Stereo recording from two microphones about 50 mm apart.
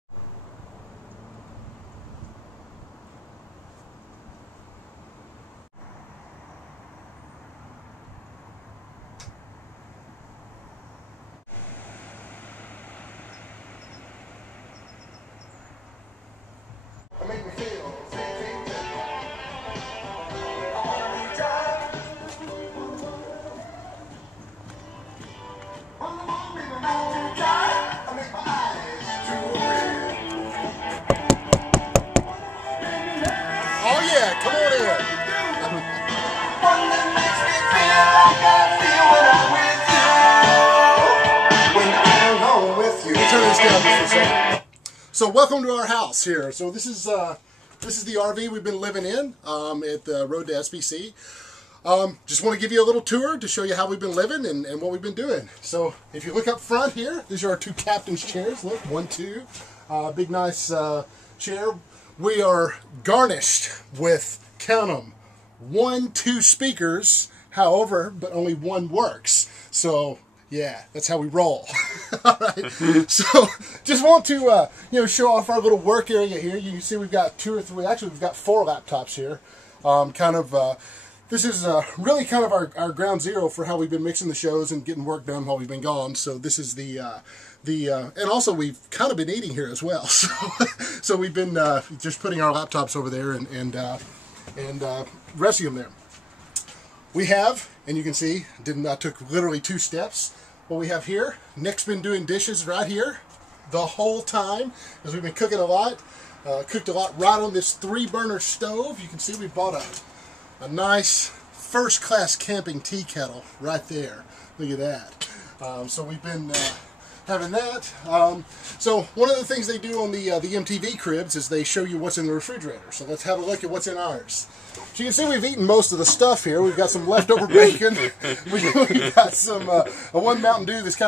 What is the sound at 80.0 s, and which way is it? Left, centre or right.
Speech, centre.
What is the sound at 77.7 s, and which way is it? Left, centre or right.
Speech, centre.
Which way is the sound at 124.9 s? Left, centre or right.
Left.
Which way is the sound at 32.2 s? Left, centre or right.
Left.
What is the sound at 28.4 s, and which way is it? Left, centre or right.
Music, left.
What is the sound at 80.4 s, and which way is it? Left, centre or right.
Speech, right.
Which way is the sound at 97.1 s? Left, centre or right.
Centre.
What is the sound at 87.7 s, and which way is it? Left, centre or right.
Speech, centre.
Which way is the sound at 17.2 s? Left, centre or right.
Centre.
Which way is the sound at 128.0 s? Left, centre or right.
Left.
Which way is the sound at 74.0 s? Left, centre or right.
Right.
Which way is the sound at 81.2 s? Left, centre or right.
Right.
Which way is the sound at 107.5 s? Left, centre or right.
Right.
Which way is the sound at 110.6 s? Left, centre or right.
Centre.